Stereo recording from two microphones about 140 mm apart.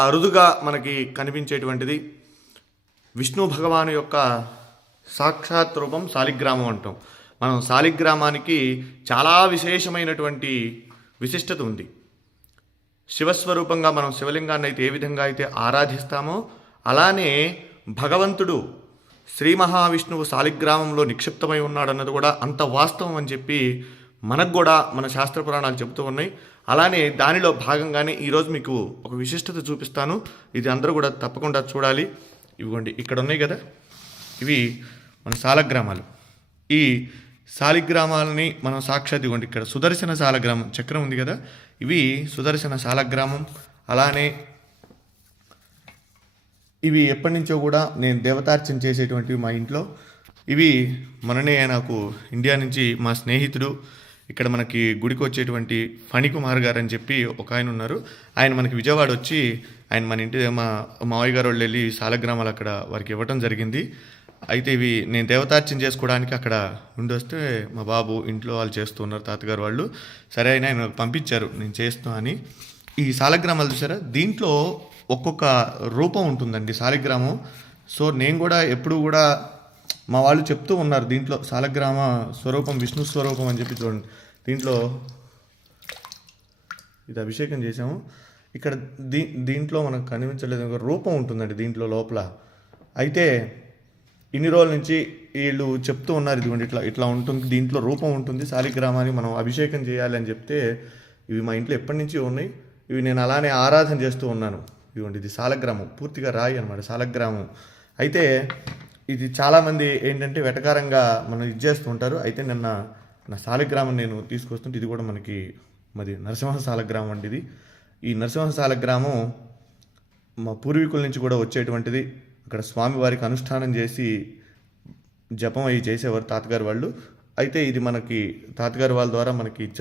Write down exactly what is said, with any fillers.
అరుదుగా మనకి కనిపించేటువంటిది. విష్ణు భగవాను యొక్క సాక్షాత్ రూపం శాలిగ్రామం అంటాం. మనం శాలిగ్రామానికి చాలా విశేషమైనటువంటి విశిష్టత ఉంది. శివస్వరూపంగా మనం శివలింగాన్ని అయితే ఏ విధంగా అయితే ఆరాధిస్తామో అలానే భగవంతుడు శ్రీ మహావిష్ణువు శాలిగ్రామంలో నిక్షిప్తమై ఉన్నాడన్నది కూడా అంత వాస్తవం అని చెప్పి మనకు కూడా మన శాస్త్ర పురాణాలు చెబుతూ ఉన్నాయి. అలానే దానిలో భాగంగానే ఈరోజు మీకు ఒక విశిష్టత చూపిస్తాను. ఇది అందరూ కూడా తప్పకుండా చూడాలి. ఇవిగోండి ఇక్కడ ఉన్నాయి కదా, ఇవి మన శాలగ్రామాలు. ఈ శాలిగ్రామాలని మనం సాక్షాత్ ఇవ్వండి. ఇక్కడ సుదర్శన శాలగ్రామం చక్రం ఉంది కదా, ఇవి సుదర్శన శాలగ్రామం. అలానే ఇవి ఎప్పటి నుంచో కూడా నేను దేవతార్చన చేసేటువంటివి మా ఇంట్లో. ఇవి మొన్ననే నాకు ఇండియా నుంచి మా స్నేహితుడు ఇక్కడ మనకి గుడికి వచ్చేటువంటి ఫణికుమార్ గారు అని చెప్పి ఒక ఆయన ఉన్నారు. ఆయన మనకి విజయవాడ వచ్చి ఆయన మన ఇంటి మా మావయ్య గారు వాళ్ళు వెళ్ళి శాలగ్రామాలు అక్కడ వారికి ఇవ్వటం జరిగింది. అయితే ఇవి నేను దేవతార్చన చేసుకోవడానికి అక్కడ ఉండొస్తే మా బాబు ఇంట్లో వాళ్ళు చేస్తున్నారు, తాతగారు వాళ్ళు. సరే అయినా ఆయన పంపించారు నేను చేస్తున్నా అని. ఈ శాలగ్రామాలు చూసారా, దీంట్లో ఒక్కొక్క రూపం ఉంటుందండి శాలిగ్రామం. సో నేను కూడా ఎప్పుడు కూడా మా వాళ్ళు చెప్తూ ఉన్నారు దీంట్లో శాలగ్రామ స్వరూపం విష్ణు స్వరూపం అని చెప్పి. చూడండి దీంట్లో ఇది అభిషేకం చేసాము. ఇక్కడ దీ దీంట్లో మనకు కనిపించలేదు, ఒక రూపం ఉంటుందండి దీంట్లో లోపల. అయితే ఇన్ని రోజుల నుంచి వీళ్ళు చెప్తూ ఉన్నారు ఇదిగోండి ఇట్లా ఇట్లా ఉంటుంది, దీంట్లో రూపం ఉంటుంది, శాలిగ్రామాన్ని మనం అభిషేకం చేయాలి అని చెప్తే ఇవి మా ఇంట్లో ఎప్పటి నుంచి ఉన్నాయి. ఇవి నేను అలానే ఆరాధన చేస్తూ ఉన్నాను. ఇదిగోండి ఇది శాలగ్రామం, పూర్తిగా రాయి అనమాట శాలగ్రామం. అయితే ఇది చాలామంది ఏంటంటే వెటకారంగా మనం ఇది చేస్తూ ఉంటారు. అయితే నిన్న నా శాలిగ్రామం నేను తీసుకొస్తుంటే ఇది కూడా మనకి మరి నరసింహ శాలగ్రామం అండి. ఇది ఈ నరసింహ శాలగ్రామం మా పూర్వీకుల నుంచి కూడా వచ్చేటువంటిది. అక్కడ స్వామివారికి అనుష్ఠానం చేసి జపం అవి చేసేవారు తాతగారు వాళ్ళు. అయితే ఇది మనకి తాతగారు వాళ్ళ ద్వారా మనకి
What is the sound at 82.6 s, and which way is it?
Speech, centre (ahead or behind).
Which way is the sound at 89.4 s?
5° right (ahead or behind).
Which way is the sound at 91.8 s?
Centre (ahead or behind).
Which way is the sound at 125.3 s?
10° right (ahead or behind).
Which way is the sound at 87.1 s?
20° right (ahead or behind).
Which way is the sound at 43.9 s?
10° right (ahead or behind).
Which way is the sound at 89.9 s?
15° right (ahead or behind).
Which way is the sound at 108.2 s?
10° right (ahead or behind).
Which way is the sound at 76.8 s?
20° right (ahead or behind).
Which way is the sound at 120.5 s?
5° right (ahead or behind).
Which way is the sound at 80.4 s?
20° right (ahead or behind).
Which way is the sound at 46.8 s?
20° right (ahead or behind).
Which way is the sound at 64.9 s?
5° left (ahead or behind).